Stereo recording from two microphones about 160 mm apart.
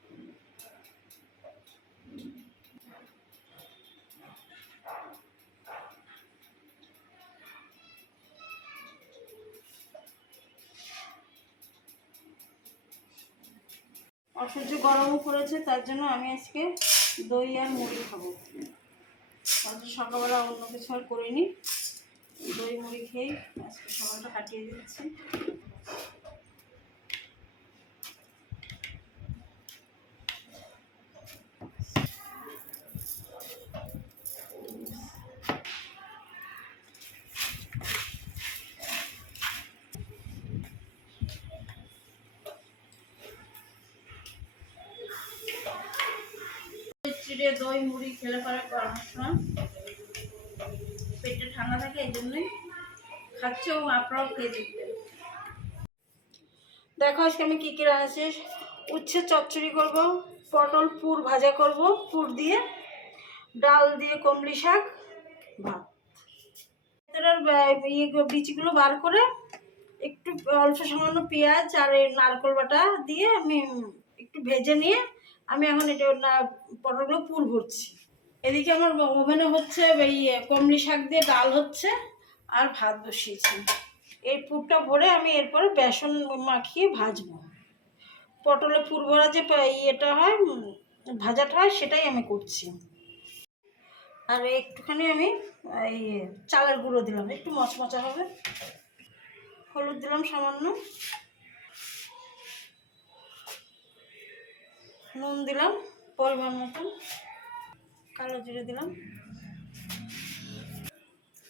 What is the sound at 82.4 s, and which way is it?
A woman's voice, 90° left.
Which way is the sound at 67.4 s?
75° left (ahead or behind).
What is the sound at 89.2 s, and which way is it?
A woman's voice, 90° left.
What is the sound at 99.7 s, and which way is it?
A woman's voice, 80° left.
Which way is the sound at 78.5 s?
90° left.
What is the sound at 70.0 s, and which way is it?
A woman's voice, 80° left.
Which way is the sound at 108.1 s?
65° left (ahead or behind).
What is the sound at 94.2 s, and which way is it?
A woman's voice, 80° left.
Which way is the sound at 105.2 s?
75° left (ahead or behind).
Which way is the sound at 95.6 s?
75° left (ahead or behind).